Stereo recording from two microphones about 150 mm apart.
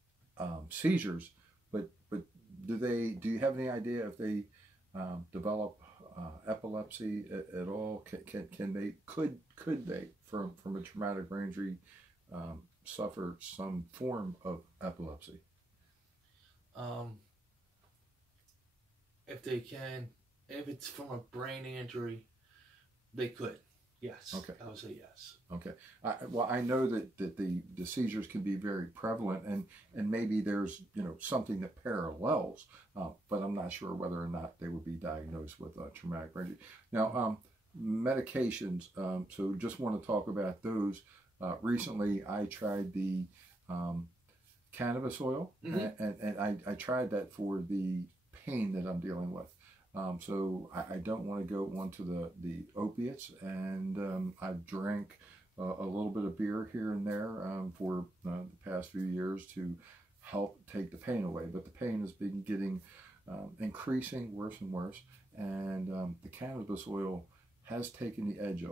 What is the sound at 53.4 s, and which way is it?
Speech, 15° right (ahead or behind).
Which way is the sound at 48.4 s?
15° right (ahead or behind).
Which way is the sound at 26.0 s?
15° right (ahead or behind).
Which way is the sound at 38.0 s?
10° right (ahead or behind).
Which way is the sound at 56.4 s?
15° right (ahead or behind).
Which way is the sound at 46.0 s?
15° right (ahead or behind).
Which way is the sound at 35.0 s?
20° right (ahead or behind).